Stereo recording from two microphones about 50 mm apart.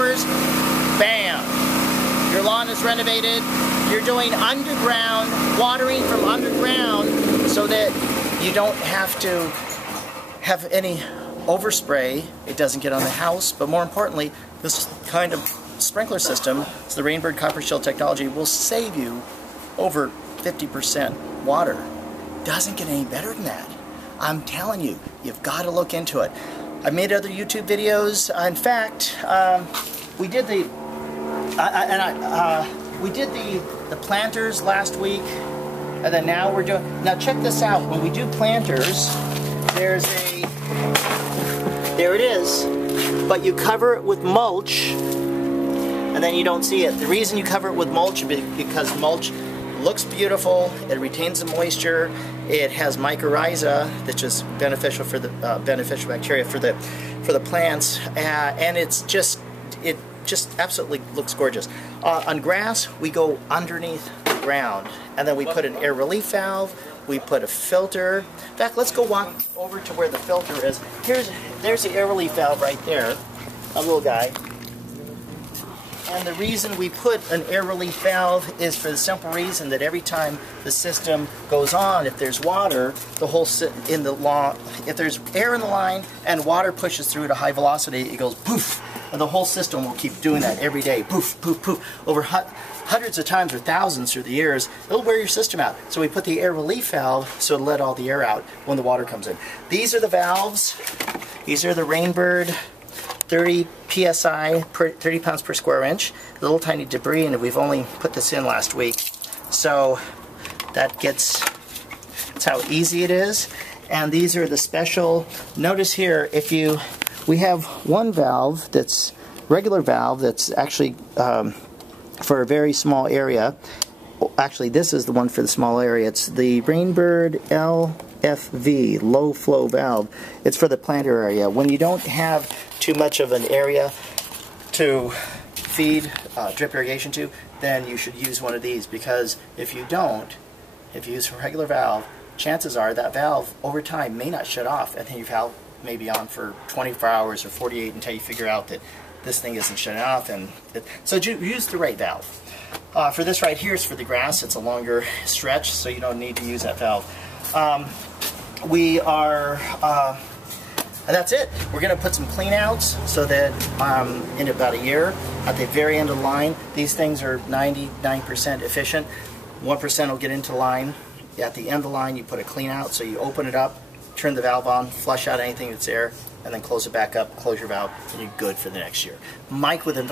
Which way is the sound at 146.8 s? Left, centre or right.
Centre.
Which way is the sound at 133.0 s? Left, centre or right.
Centre.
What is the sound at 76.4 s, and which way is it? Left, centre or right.
Speech, centre.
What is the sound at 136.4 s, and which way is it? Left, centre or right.
Speech, centre.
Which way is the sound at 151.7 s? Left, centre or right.
Centre.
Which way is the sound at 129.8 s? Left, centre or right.
Centre.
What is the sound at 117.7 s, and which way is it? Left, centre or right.
Speech, right.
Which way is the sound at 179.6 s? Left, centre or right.
Centre.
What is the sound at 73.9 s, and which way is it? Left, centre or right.
Speech, right.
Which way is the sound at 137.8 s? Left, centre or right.
Centre.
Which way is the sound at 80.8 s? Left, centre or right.
Left.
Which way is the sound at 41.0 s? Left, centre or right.
Centre.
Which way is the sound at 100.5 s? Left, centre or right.
Centre.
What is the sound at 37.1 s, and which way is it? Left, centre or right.
Speech, centre.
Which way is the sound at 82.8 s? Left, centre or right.
Left.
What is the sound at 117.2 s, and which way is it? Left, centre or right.
Speech, right.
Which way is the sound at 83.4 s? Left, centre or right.
Centre.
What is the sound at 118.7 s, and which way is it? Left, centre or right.
Speech, right.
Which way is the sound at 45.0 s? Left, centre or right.
Centre.